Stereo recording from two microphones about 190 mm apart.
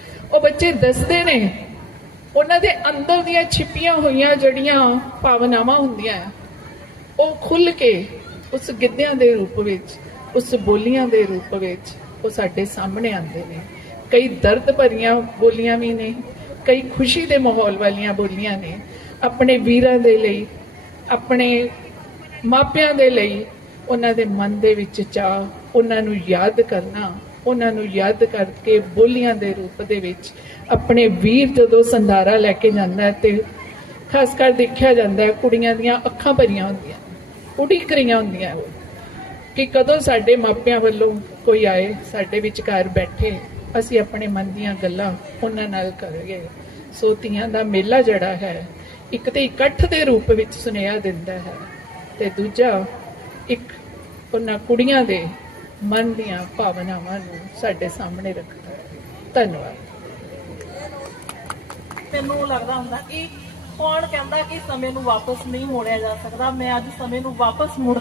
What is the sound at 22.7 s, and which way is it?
Speech, 45° right (ahead or behind).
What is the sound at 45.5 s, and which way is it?
A woman's voice, 50° right (ahead or behind).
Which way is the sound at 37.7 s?
50° right (ahead or behind).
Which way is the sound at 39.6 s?
50° right (ahead or behind).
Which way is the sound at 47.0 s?
50° right (ahead or behind).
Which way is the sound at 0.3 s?
50° right (ahead or behind).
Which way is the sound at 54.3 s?
50° right (ahead or behind).